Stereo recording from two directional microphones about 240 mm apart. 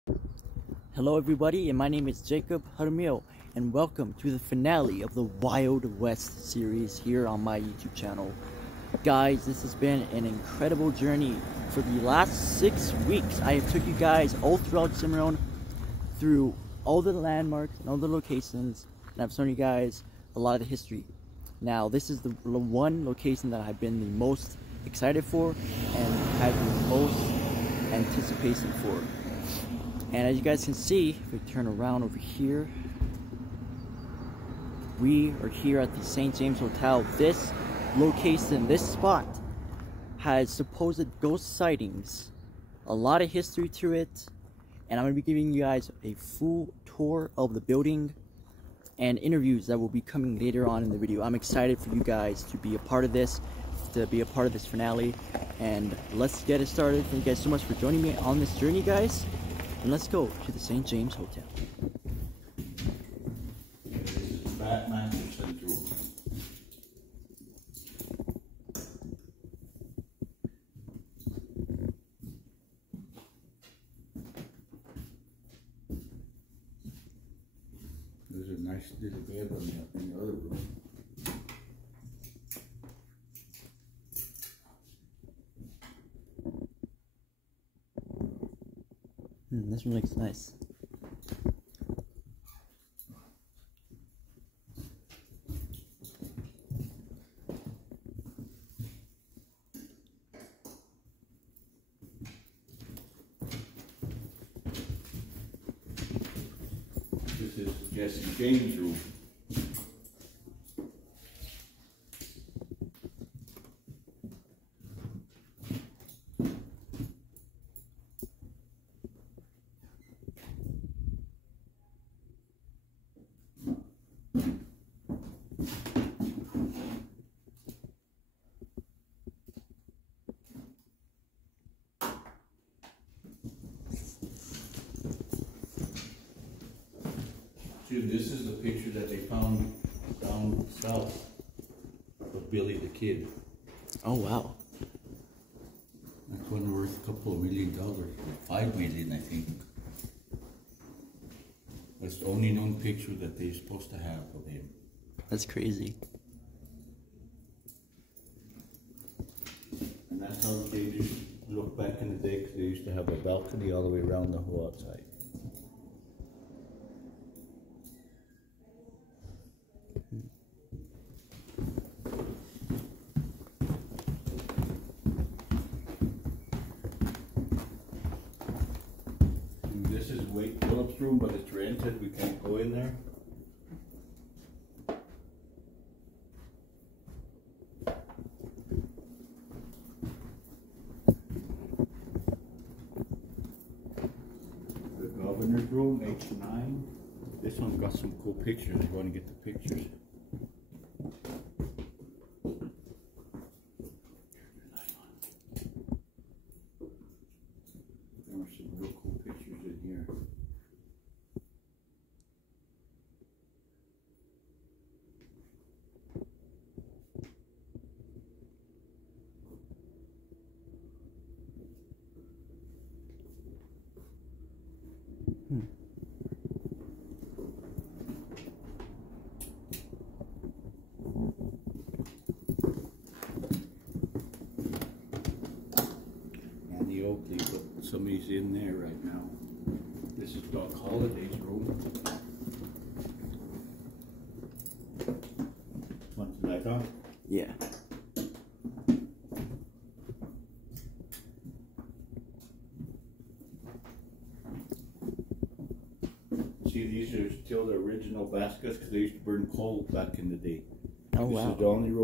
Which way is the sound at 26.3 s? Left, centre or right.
Centre.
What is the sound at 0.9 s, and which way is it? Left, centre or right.
Speech, centre.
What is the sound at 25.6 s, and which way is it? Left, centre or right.
Speech, right.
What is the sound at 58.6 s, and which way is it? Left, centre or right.
Speech, centre.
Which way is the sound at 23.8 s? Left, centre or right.
Centre.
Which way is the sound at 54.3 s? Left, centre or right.
Centre.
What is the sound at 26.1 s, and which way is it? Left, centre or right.
Vehicle, centre.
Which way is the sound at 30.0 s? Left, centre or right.
Centre.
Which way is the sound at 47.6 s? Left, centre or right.
Centre.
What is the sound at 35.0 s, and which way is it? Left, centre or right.
Speech, centre.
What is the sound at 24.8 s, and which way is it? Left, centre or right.
Speech, centre.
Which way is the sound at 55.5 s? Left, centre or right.
Centre.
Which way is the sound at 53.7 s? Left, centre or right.
Centre.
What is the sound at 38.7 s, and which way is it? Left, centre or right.
Speech, centre.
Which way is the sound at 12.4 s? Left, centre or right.
Centre.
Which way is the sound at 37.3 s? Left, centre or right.
Right.